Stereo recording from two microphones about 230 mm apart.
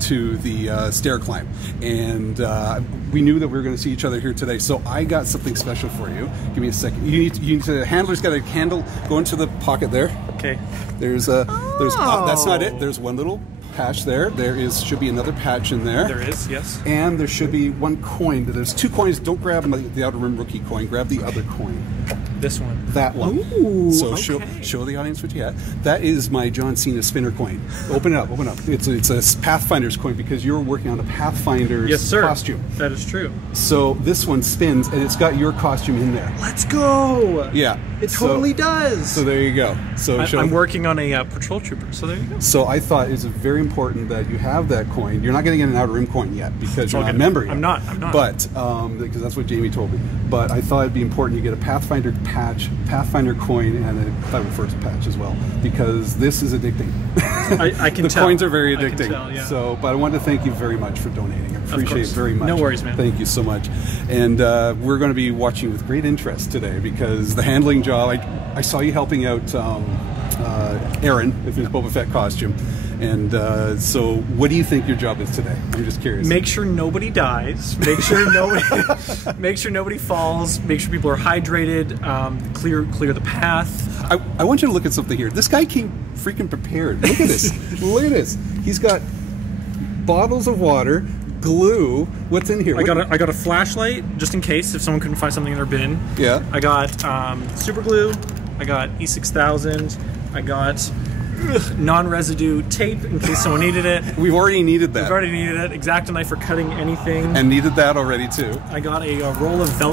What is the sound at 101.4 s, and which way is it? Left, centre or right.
Speech, centre.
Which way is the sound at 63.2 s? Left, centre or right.
Centre.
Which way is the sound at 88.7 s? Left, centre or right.
Right.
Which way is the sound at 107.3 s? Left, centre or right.
Centre.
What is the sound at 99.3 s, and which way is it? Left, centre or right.
Speech, centre.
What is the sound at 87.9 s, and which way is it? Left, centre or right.
Vehicle, right.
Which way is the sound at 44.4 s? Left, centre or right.
Centre.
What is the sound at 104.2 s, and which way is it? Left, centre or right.
Speech, centre.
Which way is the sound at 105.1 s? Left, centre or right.
Centre.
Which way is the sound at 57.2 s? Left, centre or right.
Centre.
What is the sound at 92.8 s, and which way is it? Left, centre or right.
Speech, centre.